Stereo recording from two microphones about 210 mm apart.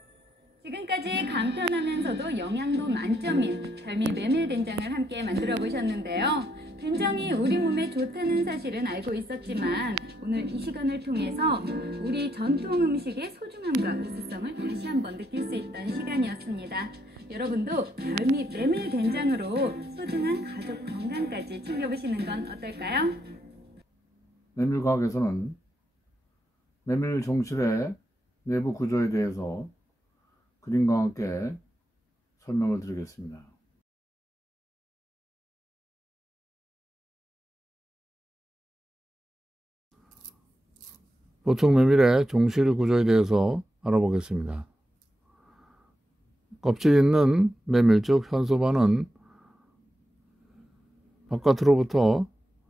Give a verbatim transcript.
지금까지 간편하면서도 영양도 만점인 별미 메밀된장을 함께 만들어 보셨는데요. 된장이 우리 몸에 좋다는 사실은 알고 있었지만 오늘 이 시간을 통해서 우리 전통 음식의 소중함과 우수성을 다시 한번 느낄 수 있던 시간이었습니다. 여러분도 별미 메밀된장으로 소중한 가족 건강까지 챙겨보시는 건 어떨까요? 메밀과학에서는 메밀 종실의 내부 구조에 대해서 그림과 함께 설명을 드리겠습니다. 보통 메밀의 종실 구조에 대해서 알아보겠습니다. 껍질 있는 메밀, 즉 현소반은 바깥으로부터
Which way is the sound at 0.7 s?
55° right (ahead or behind).